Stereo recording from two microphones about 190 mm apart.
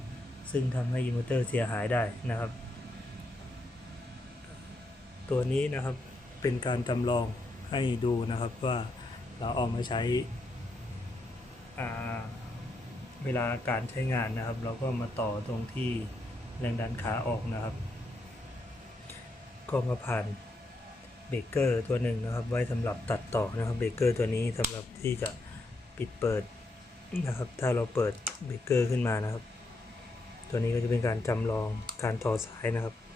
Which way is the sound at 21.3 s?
10° left (ahead or behind).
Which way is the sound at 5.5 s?
10° left (ahead or behind).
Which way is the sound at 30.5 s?
15° left (ahead or behind).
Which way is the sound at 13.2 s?
10° left (ahead or behind).